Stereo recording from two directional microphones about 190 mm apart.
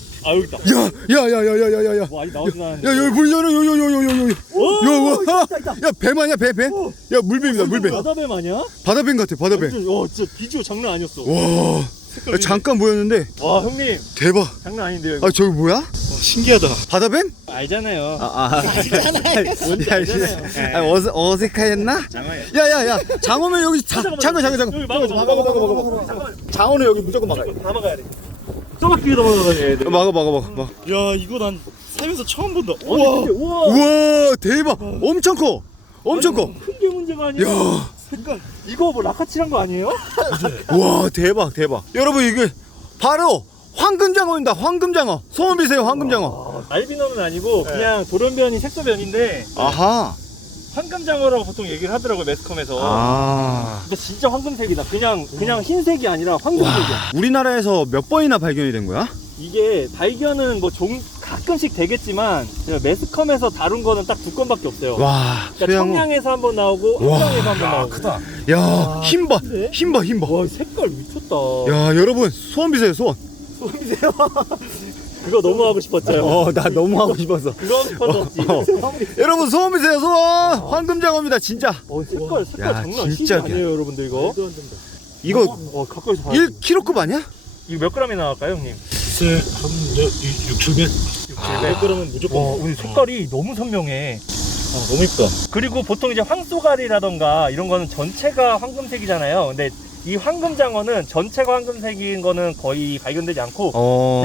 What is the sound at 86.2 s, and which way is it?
Speech, centre (ahead or behind).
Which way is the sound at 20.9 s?
5° right (ahead or behind).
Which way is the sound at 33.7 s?
10° right (ahead or behind).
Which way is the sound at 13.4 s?
25° left (ahead or behind).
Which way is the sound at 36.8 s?
35° left (ahead or behind).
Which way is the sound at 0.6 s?
15° right (ahead or behind).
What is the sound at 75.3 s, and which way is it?
Speech, 25° left (ahead or behind).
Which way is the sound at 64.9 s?
Centre (ahead or behind).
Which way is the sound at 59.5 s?
25° left (ahead or behind).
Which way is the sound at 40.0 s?
30° right (ahead or behind).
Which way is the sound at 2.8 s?
Centre (ahead or behind).